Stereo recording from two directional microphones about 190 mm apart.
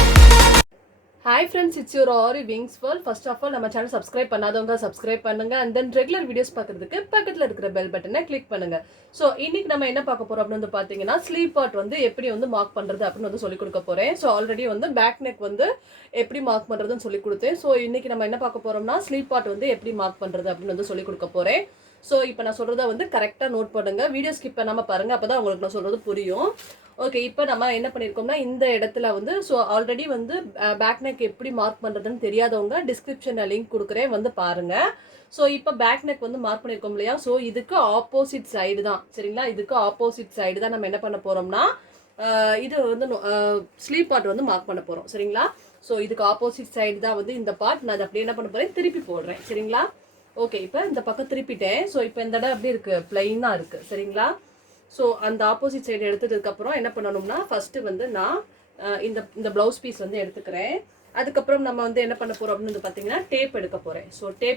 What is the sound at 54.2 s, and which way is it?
Speech, 35° right (ahead or behind).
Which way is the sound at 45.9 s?
30° right (ahead or behind).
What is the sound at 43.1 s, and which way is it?
Speech, 45° right (ahead or behind).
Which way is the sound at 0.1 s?
Centre (ahead or behind).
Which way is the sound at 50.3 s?
30° right (ahead or behind).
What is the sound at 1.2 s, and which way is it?
A woman's voice, 30° right (ahead or behind).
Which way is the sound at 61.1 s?
50° right (ahead or behind).